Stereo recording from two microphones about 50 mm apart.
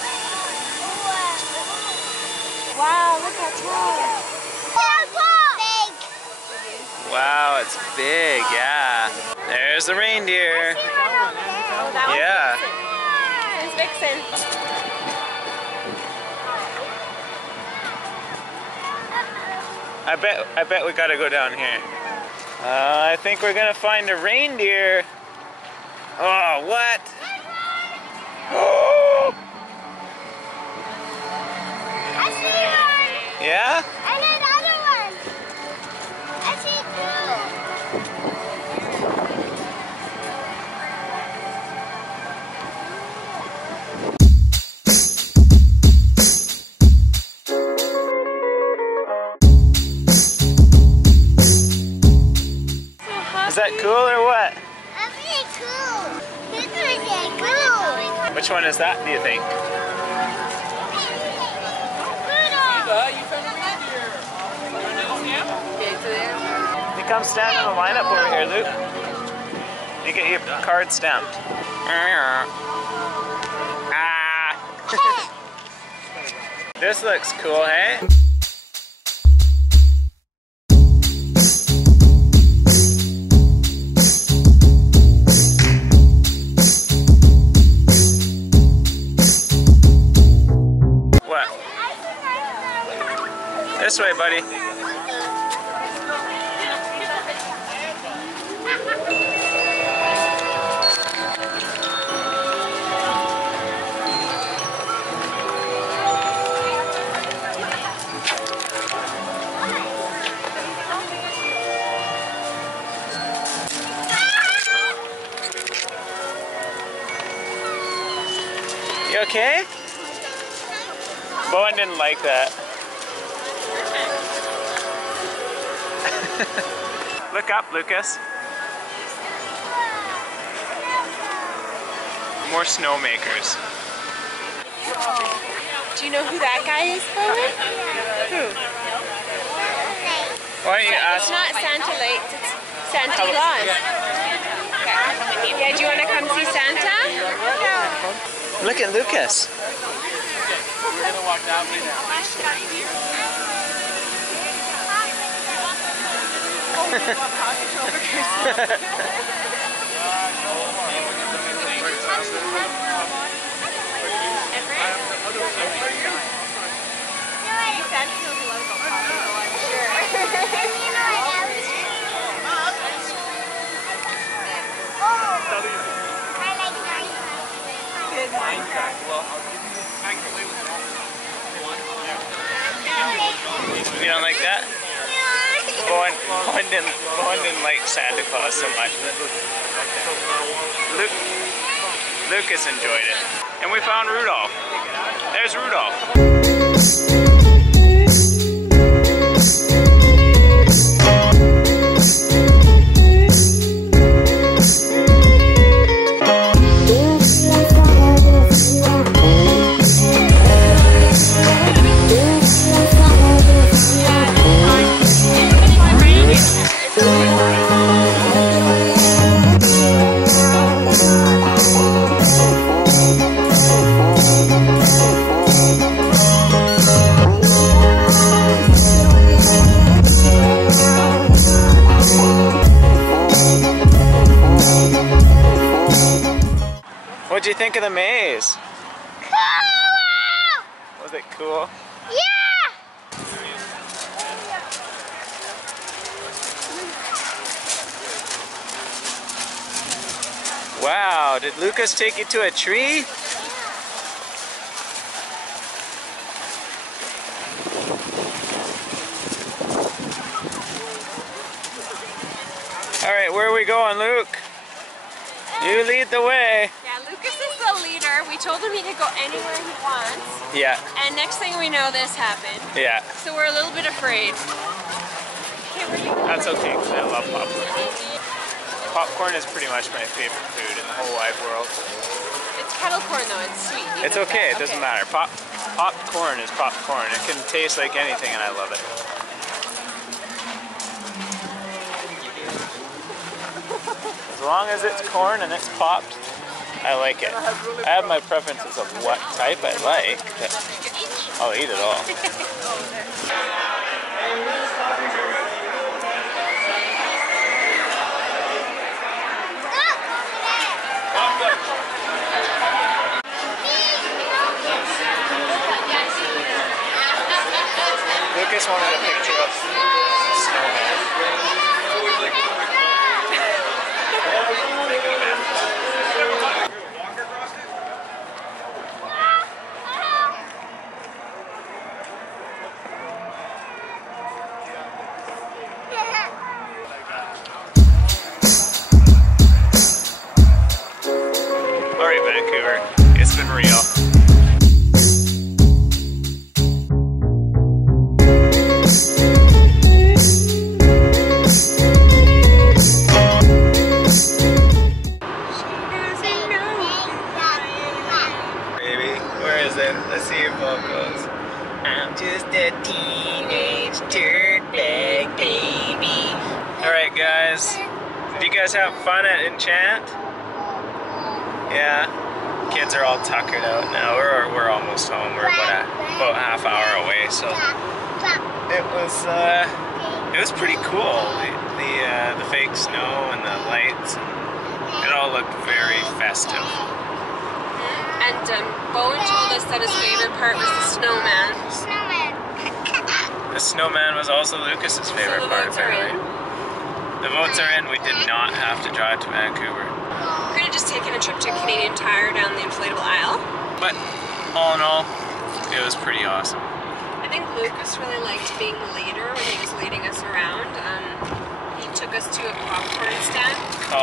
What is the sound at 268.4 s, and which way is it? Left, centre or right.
Speech, centre.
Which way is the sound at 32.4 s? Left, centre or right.
Left.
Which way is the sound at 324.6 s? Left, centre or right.
Centre.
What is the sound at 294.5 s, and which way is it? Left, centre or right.
Speech, centre.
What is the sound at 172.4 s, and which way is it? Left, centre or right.
Chatter, centre.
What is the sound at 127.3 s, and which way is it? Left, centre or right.
Speech, centre.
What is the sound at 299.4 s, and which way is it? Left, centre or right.
Speech, centre.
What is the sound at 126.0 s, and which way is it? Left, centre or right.
Music, left.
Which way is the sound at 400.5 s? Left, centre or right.
Centre.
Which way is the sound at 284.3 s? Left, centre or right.
Right.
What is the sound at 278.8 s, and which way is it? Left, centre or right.
Speech, centre.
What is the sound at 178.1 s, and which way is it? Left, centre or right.
Speech, centre.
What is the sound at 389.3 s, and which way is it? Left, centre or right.
Speech, centre.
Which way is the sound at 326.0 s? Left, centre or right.
Centre.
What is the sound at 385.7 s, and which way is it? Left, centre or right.
Speech, centre.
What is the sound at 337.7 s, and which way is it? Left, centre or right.
Music, left.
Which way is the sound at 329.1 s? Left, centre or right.
Right.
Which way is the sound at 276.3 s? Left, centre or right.
Centre.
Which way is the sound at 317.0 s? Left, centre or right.
Centre.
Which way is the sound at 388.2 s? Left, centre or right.
Right.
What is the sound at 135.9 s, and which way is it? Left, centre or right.
A woman's voice, centre.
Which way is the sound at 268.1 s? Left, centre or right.
Right.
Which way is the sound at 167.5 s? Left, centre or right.
Centre.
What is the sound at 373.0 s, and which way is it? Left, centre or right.
Speech, centre.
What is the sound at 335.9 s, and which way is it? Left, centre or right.
Children playing, right.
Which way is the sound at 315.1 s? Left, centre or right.
Centre.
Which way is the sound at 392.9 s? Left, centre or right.
Centre.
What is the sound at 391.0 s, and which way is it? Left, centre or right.
Vehicle, centre.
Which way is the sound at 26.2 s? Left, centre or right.
Centre.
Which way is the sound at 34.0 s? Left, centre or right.
Left.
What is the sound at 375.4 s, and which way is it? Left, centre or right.
Speech, centre.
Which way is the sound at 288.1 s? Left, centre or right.
Centre.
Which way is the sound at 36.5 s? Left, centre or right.
Left.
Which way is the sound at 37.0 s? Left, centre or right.
Left.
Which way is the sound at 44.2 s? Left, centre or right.
Left.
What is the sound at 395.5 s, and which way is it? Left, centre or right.
Speech, right.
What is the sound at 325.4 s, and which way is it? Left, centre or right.
Music, centre.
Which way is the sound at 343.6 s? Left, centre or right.
Left.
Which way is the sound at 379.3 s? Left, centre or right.
Centre.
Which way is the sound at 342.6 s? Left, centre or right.
Right.